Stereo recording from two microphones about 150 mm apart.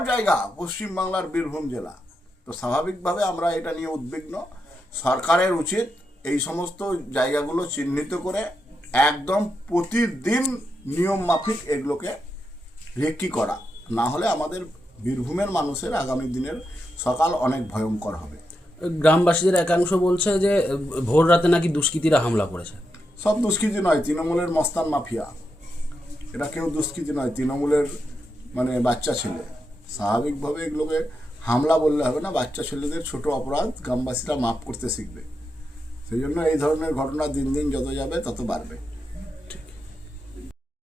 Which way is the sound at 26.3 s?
5° left (ahead or behind).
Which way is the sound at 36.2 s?
10° left (ahead or behind).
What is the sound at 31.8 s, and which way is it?
Speech, 5° right (ahead or behind).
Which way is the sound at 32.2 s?
15° left (ahead or behind).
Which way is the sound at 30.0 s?
5° right (ahead or behind).